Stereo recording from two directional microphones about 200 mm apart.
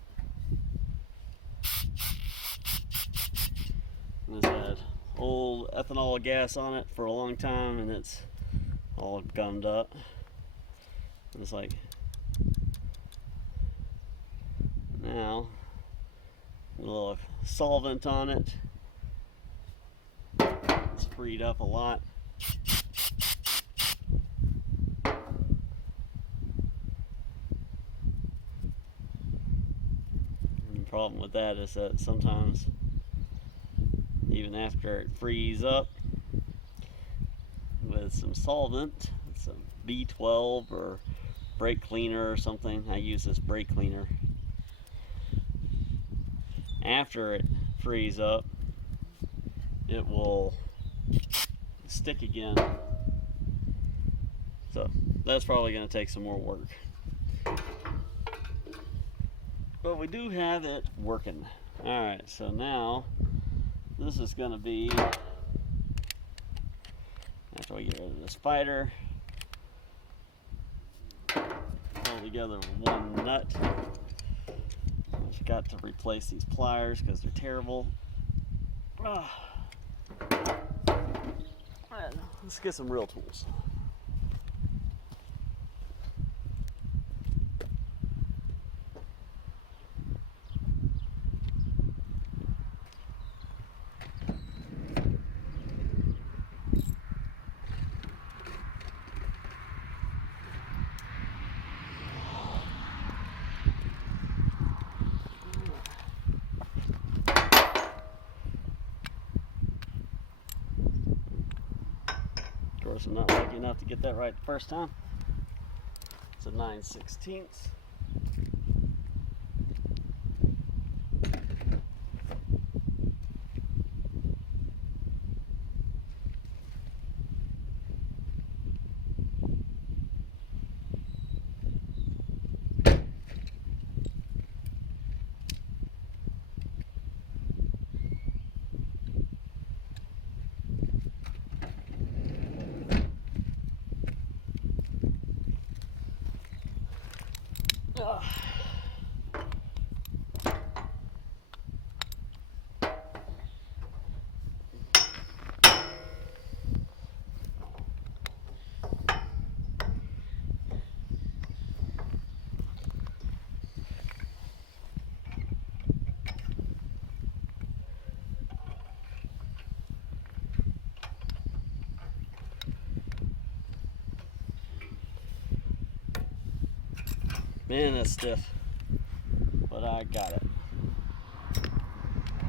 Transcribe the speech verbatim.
This had old ethanol gas on it for a long time, and it's all gummed up. And it's like, now a little solvent on it. It's freed up a lot. And the problem with that is that sometimes, even after it frees up with some solvent, some B twelve or brake cleaner or something, I use this brake cleaner. After it frees up, it will stick again. So that's probably going to take some more work. But we do have it working. Alright, so now this is going to be, after we get rid of the spider, all together with one nut. I forgot to replace these pliers because they're terrible. Ah. Alright, let's get some real tools. I'm not lucky enough to get that right the first time. It's a nine sixteenths. Man, that's stiff, but I got it.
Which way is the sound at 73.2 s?
40° left (ahead or behind).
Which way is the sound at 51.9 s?
35° left (ahead or behind).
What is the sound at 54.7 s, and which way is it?
Speech, 45° left (ahead or behind).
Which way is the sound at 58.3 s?
5° right (ahead or behind).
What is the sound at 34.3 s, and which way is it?
Speech, 35° left (ahead or behind).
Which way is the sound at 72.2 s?
30° left (ahead or behind).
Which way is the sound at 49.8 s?
35° left (ahead or behind).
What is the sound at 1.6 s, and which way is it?
Rub, centre (ahead or behind).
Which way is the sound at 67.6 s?
35° left (ahead or behind).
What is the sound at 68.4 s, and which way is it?
Speech, 30° left (ahead or behind).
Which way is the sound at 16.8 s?
35° left (ahead or behind).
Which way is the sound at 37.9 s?
30° left (ahead or behind).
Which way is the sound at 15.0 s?
35° left (ahead or behind).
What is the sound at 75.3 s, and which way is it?
Speech, 35° left (ahead or behind).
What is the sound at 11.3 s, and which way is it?
Speech, 35° left (ahead or behind).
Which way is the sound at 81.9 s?
5° left (ahead or behind).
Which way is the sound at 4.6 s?
30° left (ahead or behind).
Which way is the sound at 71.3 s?
10° right (ahead or behind).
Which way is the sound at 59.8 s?
40° left (ahead or behind).